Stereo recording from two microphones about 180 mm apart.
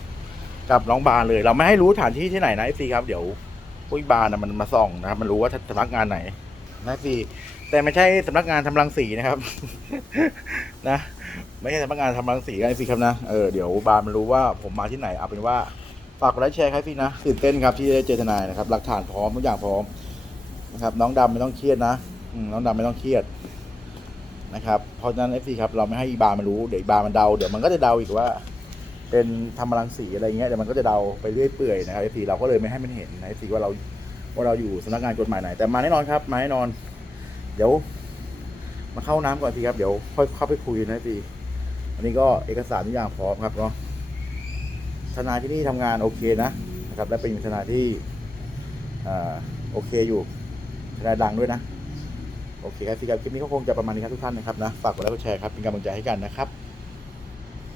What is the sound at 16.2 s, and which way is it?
A man's voice, 5° left (ahead or behind).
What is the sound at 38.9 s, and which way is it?
Speech, 10° right (ahead or behind).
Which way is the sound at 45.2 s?
15° right (ahead or behind).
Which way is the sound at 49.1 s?
20° right (ahead or behind).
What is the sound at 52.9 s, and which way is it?
Speech, 20° right (ahead or behind).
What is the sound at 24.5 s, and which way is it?
A man's voice, centre (ahead or behind).